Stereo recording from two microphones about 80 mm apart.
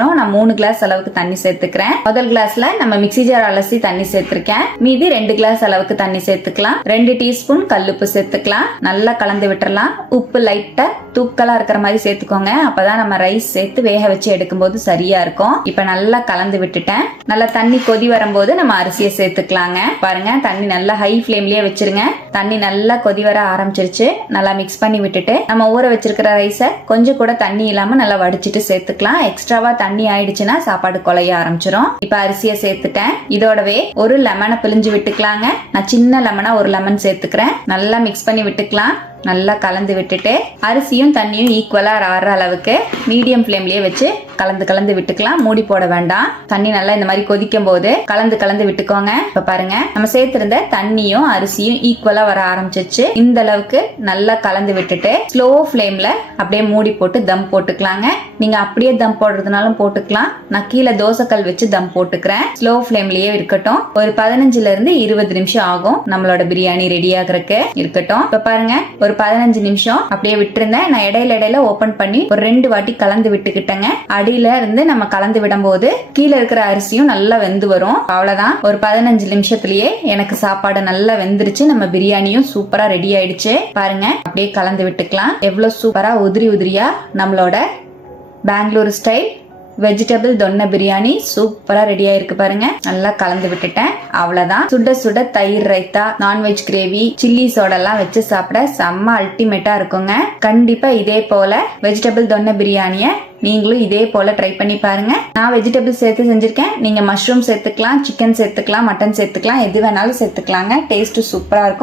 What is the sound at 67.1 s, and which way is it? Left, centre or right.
A woman's voice, right.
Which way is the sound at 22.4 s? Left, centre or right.
Right.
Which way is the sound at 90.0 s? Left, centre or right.
Right.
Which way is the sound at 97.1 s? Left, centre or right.
Right.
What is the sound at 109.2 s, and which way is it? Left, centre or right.
A woman's voice, right.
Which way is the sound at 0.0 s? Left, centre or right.
Right.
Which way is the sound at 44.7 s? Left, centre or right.
Right.